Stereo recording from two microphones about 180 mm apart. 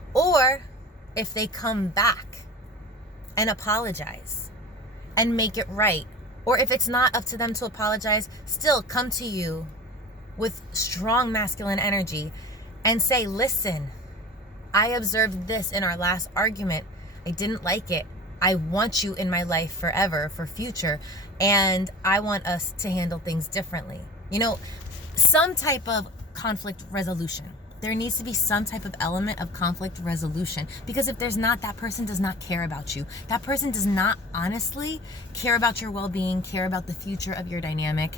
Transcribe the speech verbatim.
Or if they come back and apologize and make it right. Or if it's not up to them to apologize, still come to you with strong masculine energy and say, listen, I observed this in our last argument. I didn't like it. I want you in my life forever, for future, and I want us to handle things differently. You know, some type of conflict resolution. There needs to be some type of element of conflict resolution, because if there's not, that person does not care about you. That person does not honestly care about your well-being, care about the future of your dynamic,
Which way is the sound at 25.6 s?
20° left (ahead or behind).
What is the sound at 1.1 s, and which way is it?
Speech, 20° left (ahead or behind).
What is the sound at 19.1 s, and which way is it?
A woman's voice, 15° left (ahead or behind).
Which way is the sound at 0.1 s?
20° left (ahead or behind).